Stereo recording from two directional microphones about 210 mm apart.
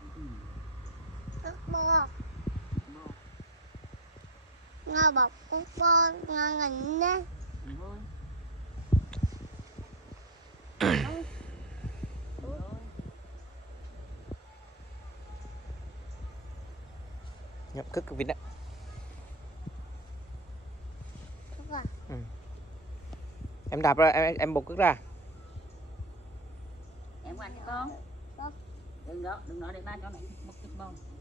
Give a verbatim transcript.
Nước bò. Ngao bọc con con ngao ngành đấy. Nhập cất cái vịt đấy. Ừ. Em đạp ra, em em buộc cất ra. Em ăn cho con. Đừng đó, đừng nói để ba cho mẹ một chút bông.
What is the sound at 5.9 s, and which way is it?
Child singing, 35° right (ahead or behind).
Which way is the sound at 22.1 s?
15° left (ahead or behind).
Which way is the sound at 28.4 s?
35° left (ahead or behind).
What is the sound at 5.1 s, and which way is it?
A child's voice, 65° right (ahead or behind).